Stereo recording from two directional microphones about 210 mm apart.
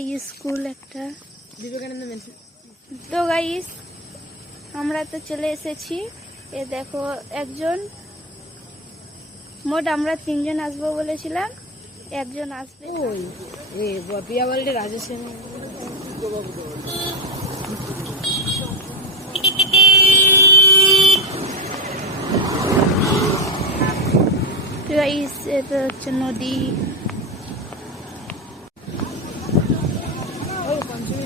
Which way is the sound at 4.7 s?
Centre (ahead or behind).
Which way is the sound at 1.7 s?
50° left (ahead or behind).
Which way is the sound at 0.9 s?
Centre (ahead or behind).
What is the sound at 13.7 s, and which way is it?
Speech, 45° left (ahead or behind).